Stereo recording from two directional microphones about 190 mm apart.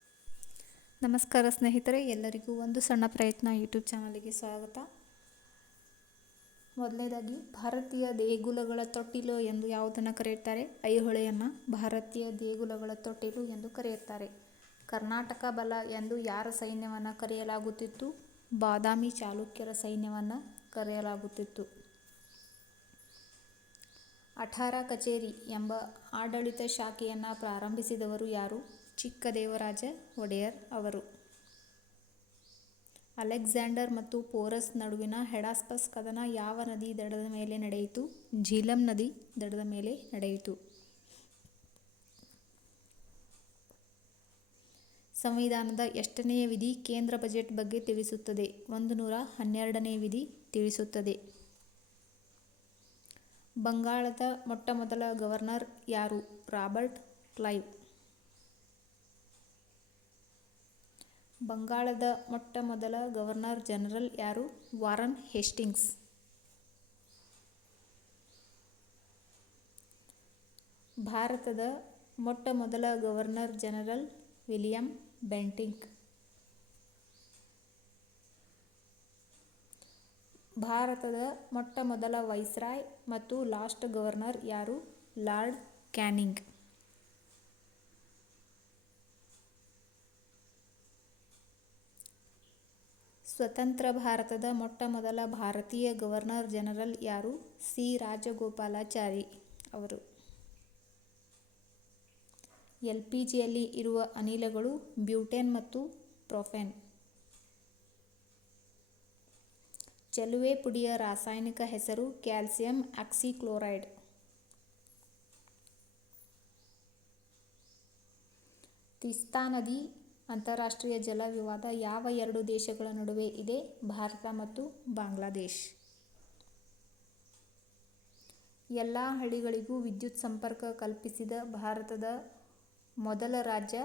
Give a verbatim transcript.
ನಮಸ್ಕಾರ ಸ್ನೇಹಿತರೆ, ಎಲ್ಲರಿಗೂ ಒಂದು ಸಣ್ಣ ಪ್ರಯತ್ನ ಯೂಟ್ಯೂಬ್ ಚಾನಲಿಗೆ ಸ್ವಾಗತ. ಮೊದಲನೇದಾಗಿ ಭಾರತೀಯ ದೇಗುಲಗಳ ತೊಟ್ಟಿಲು ಎಂದು ಯಾವುದನ್ನು ಕರೆಯುತ್ತಾರೆ? ಐಹೊಳೆಯನ್ನು ಭಾರತೀಯ ದೇಗುಲಗಳ ತೊಟ್ಟಿಲು ಎಂದು ಕರೆಯುತ್ತಾರೆ. ಕರ್ನಾಟಕ ಬಲ ಎಂದು ಯಾರ ಸೈನ್ಯವನ್ನು ಕರೆಯಲಾಗುತ್ತಿತ್ತು? ಬಾದಾಮಿ ಚಾಲುಕ್ಯರ ಸೈನ್ಯವನ್ನು ಕರೆಯಲಾಗುತ್ತಿತ್ತು. ಅಠಾರ ಕಚೇರಿ ಎಂಬ ಆಡಳಿತ ಶಾಖೆಯನ್ನು ಪ್ರಾರಂಭಿಸಿದವರು ಯಾರು? ಚಿಕ್ಕದೇವರಾಜ ಒಡೆಯರ್ ಅವರು. ಅಲೆಕ್ಸಾಂಡರ್ ಮತ್ತು ಪೋರಸ್ ನಡುವಿನ ಹೆಡಾಸ್ಪಸ್ ಕದನ ಯಾವ ನದಿ ದಡದ ಮೇಲೆ ನಡೆಯಿತು? ಝೀಲಂ ನದಿ ದಡದ ಮೇಲೆ ನಡೆಯಿತು. ಸಂವಿಧಾನದ ಎಷ್ಟನೆಯ ವಿಧಿ ಕೇಂದ್ರ ಬಜೆಟ್ ಬಗ್ಗೆ ತಿಳಿಸುತ್ತದೆ? ಒಂದು ನೂರ ಹನ್ನೆರಡನೇ ವಿಧಿ ತಿಳಿಸುತ್ತದೆ. ಬಂಗಾಳದ ಮೊಟ್ಟಮೊದಲ ಗವರ್ನರ್ ಯಾರು? Robert Clive. ಬಂಗಾಳದ ಮೊಟ್ಟ ಮೊದಲ ಗವರ್ನರ್ ಜನರಲ್ ಯಾರು? Warren Hastings. ಭಾರತದ ಮೊಟ್ಟ ಮೊದಲ ಗವರ್ನರ್ ಜನರಲ್ ವಿಲಿಯಂ ಬೆಂಟಿಂಕ್. ಭಾರತದ ಮೊಟ್ಟ ಮೊದಲ ವೈಸ್ರಾಯ್ ಮತ್ತು ಲಾಸ್ಟ್ ಗವರ್ನರ್ ಯಾರು? Lord canning. ಸ್ವತಂತ್ರ ಭಾರತದ ಮೊಟ್ಟ ಮೊದಲ ಭಾರತೀಯ ಗವರ್ನರ್ ಜನರಲ್ ಯಾರು? ಸಿ ರಾಜಗೋಪಾಲಾಚಾರಿ ಅವರು. ಎಲ್ ಪಿ ಜಿಯಲ್ಲಿ ಇರುವ ಅನಿಲಗಳು ಬ್ಯೂಟೇನ್ ಮತ್ತು ಪ್ರೊಪೇನ್. ಚೆಲುವೆ ಪುಡಿಯ ರಾಸಾಯನಿಕ ಹೆಸರು ಕ್ಯಾಲ್ಸಿಯಂ ಆಕ್ಸಿಕ್ಲೋರೈಡ್. ತೀಸ್ತಾ ನದಿ ಅಂತಾರಾಷ್ಟ್ರೀಯ ಜಲ ವಿವಾದ ಯಾವ ಎರಡು ದೇಶಗಳ ನಡುವೆ ಇದೆ? ಭಾರತ ಮತ್ತು ಬಾಂಗ್ಲಾದೇಶ್. ಎಲ್ಲ ಹಳ್ಳಿಗಳಿಗೂ ವಿದ್ಯುತ್ ಸಂಪರ್ಕ ಕಲ್ಪಿಸಿದ ಭಾರತದ ಮೊದಲ ರಾಜ್ಯ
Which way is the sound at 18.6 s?
50° left (ahead or behind).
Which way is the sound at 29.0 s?
40° left (ahead or behind).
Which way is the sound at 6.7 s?
20° left (ahead or behind).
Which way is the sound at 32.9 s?
40° left (ahead or behind).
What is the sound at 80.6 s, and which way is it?
A woman's voice, 25° left (ahead or behind).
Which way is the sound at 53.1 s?
35° left (ahead or behind).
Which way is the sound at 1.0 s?
55° left (ahead or behind).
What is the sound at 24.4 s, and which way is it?
A woman's voice, 20° left (ahead or behind).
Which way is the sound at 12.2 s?
25° left (ahead or behind).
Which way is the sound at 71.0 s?
30° left (ahead or behind).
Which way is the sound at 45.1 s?
40° left (ahead or behind).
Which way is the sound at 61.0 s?
35° left (ahead or behind).